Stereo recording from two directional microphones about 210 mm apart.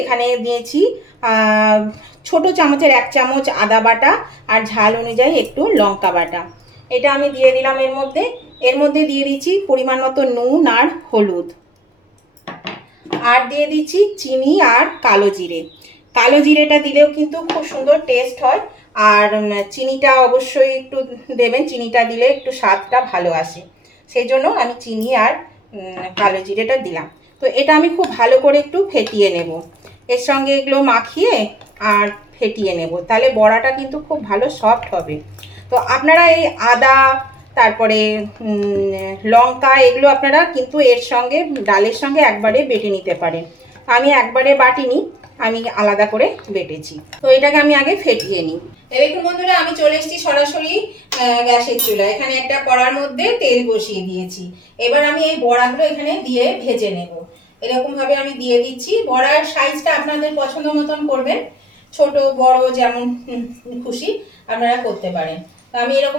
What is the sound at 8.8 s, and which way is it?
Speech, 15° right (ahead or behind).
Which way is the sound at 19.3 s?
10° right (ahead or behind).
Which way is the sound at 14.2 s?
20° right (ahead or behind).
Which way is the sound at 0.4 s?
15° right (ahead or behind).